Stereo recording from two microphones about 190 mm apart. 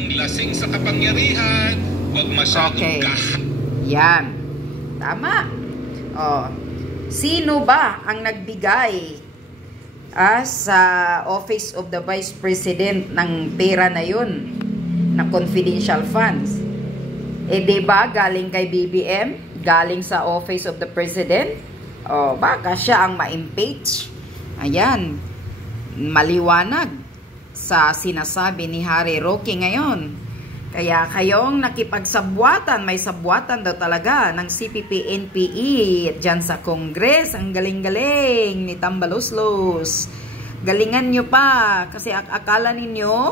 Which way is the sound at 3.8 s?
5° left (ahead or behind).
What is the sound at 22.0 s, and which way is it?
Speech, 10° right (ahead or behind).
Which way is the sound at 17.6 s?
5° left (ahead or behind).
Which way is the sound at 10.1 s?
Centre (ahead or behind).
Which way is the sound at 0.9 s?
20° left (ahead or behind).